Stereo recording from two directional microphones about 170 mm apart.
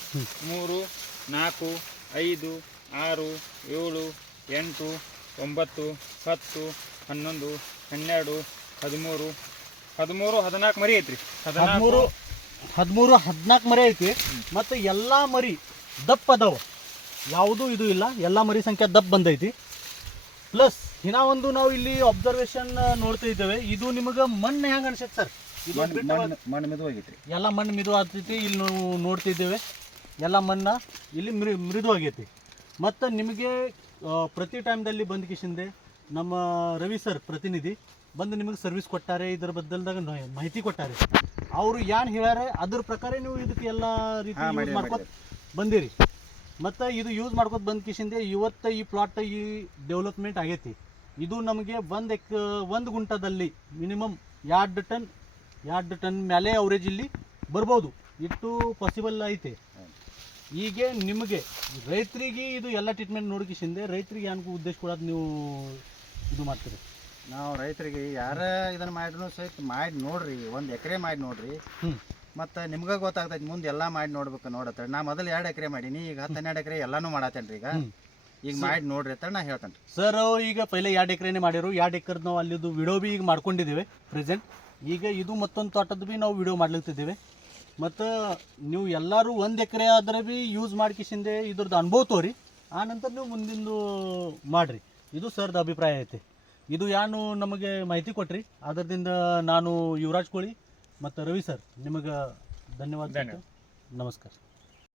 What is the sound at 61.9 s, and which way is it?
Speech, 10° left (ahead or behind).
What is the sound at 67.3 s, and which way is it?
Speech, 10° left (ahead or behind).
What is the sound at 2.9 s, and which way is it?
Speech, 40° left (ahead or behind).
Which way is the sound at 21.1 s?
20° left (ahead or behind).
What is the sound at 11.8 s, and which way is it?
Speech, 55° left (ahead or behind).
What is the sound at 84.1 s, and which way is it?
Speech, 15° left (ahead or behind).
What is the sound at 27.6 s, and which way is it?
Speech, 30° left (ahead or behind).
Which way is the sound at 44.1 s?
Centre (ahead or behind).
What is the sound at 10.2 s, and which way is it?
Speech, 35° left (ahead or behind).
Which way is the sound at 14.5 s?
15° left (ahead or behind).